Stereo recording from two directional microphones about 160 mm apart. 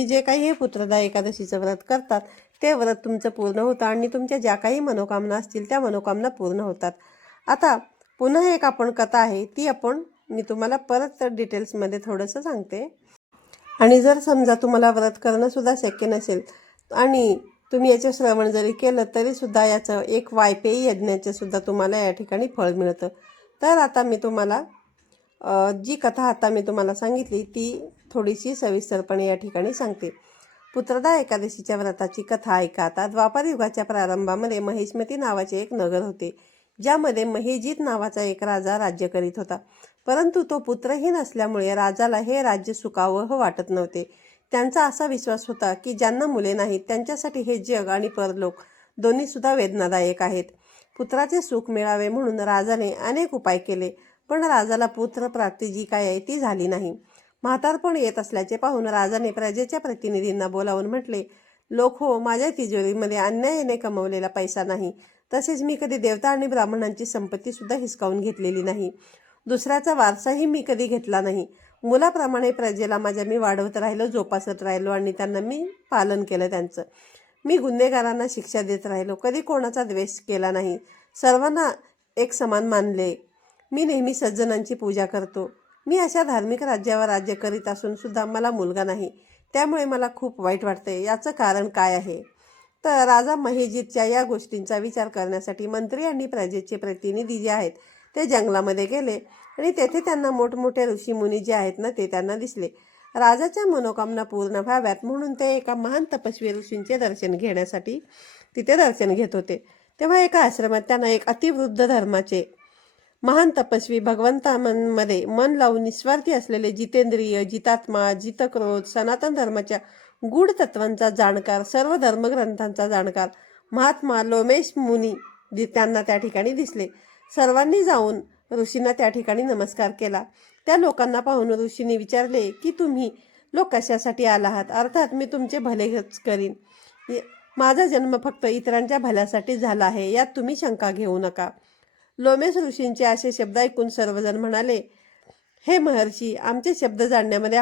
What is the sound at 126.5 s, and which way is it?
A woman's voice, 35° left (ahead or behind).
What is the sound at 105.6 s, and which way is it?
Speech, 45° left (ahead or behind).